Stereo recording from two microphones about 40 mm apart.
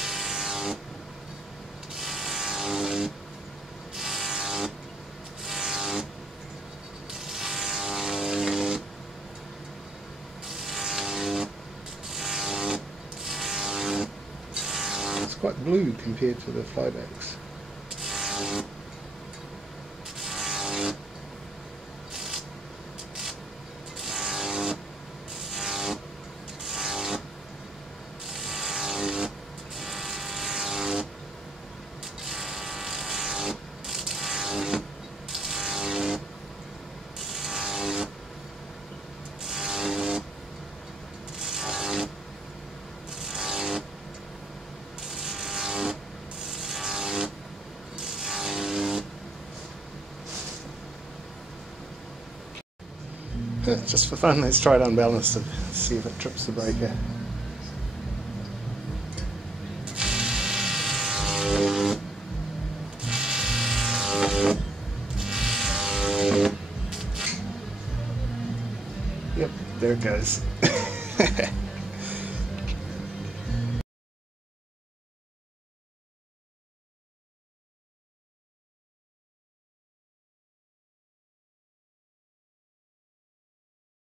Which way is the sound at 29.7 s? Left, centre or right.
Centre.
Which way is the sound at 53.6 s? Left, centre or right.
Right.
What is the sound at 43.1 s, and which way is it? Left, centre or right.
Vehicle, centre.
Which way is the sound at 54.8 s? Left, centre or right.
Right.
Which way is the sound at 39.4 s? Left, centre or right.
Centre.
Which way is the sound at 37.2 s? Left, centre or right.
Centre.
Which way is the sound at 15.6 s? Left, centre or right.
Right.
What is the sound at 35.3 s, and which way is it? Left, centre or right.
Music, centre.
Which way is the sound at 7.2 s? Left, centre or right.
Centre.